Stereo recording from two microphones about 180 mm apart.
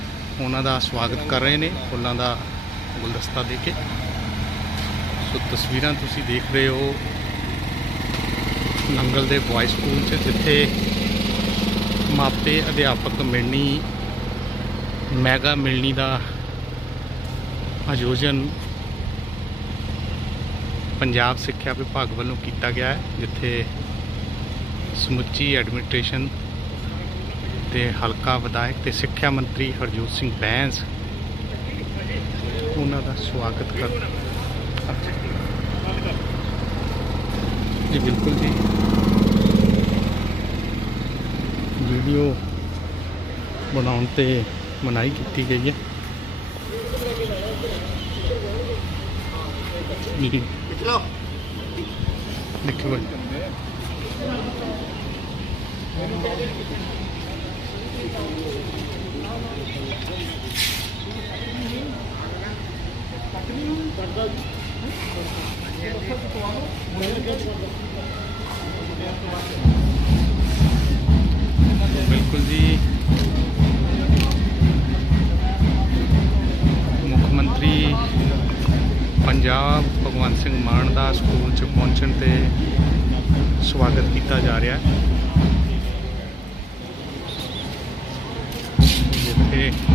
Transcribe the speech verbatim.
ਉਹਨਾਂ ਦਾ ਸਵਾਗਤ ਕਰ ਰਹੇ ਨੇ ਫੁੱਲਾਂ ਦਾ ਗੁਲਦਸਤਾ ਦੇ ਕੇ। ਸੋ ਤਸਵੀਰਾਂ ਤੁਸੀਂ ਦੇਖ ਰਹੇ ਹੋ ਨੰਗਲ ਦੇ ਬॉय ਸਕੂਲ 'ਚ, ਜਿੱਥੇ ਮਾਪੇ ਅਧਿਆਪਕ ਮਿਲਣੀ ਮੈਗਾ ਮਿਲਣੀ ਦਾ ਆਯੋਜਨ ਪੰਜਾਬ ਸਿੱਖਿਆ ਵਿਭਾਗ ਵੱਲੋਂ ਕੀਤਾ ਗਿਆ ਹੈ, ਜਿੱਥੇ ਸਮੁੱਚੀ ਐਡਮਿਨਿਸਟ੍ਰੇਸ਼ਨ ਤੇ ਹਲਕਾ ਵਿਧਾਇਕ ਤੇ ਸਿੱਖਿਆ ਮੰਤਰੀ ਹਰਜੋਤ ਸਿੰਘ ਬੈਂਸ ਉਹਨਾਂ ਦਾ ਸਵਾਗਤ ਕਰ ਜੀ। ਬਿਲਕੁਲ ਜੀ, ਵੀਡੀਓ ਬਣਾਉਣ ਤੇ ਮਨਾਹੀ ਕੀਤੀ ਗਈ ਹੈ ਜੀ। ਦੇਖੋ ਬਿਲकुल जी, मुख मंत्री पंजाब भगवंत सिंह मान का स्कूल च पहुँचण ते स्वागत किया जा रहा है, जिथे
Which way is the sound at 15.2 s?
5° left (ahead or behind).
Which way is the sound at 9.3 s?
10° left (ahead or behind).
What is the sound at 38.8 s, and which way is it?
Vehicle, 20° right (ahead or behind).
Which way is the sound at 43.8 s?
30° left (ahead or behind).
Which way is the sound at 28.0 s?
10° left (ahead or behind).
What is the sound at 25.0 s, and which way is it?
Speech, 10° left (ahead or behind).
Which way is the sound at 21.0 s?
10° left (ahead or behind).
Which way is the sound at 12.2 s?
15° left (ahead or behind).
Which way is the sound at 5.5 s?
10° left (ahead or behind).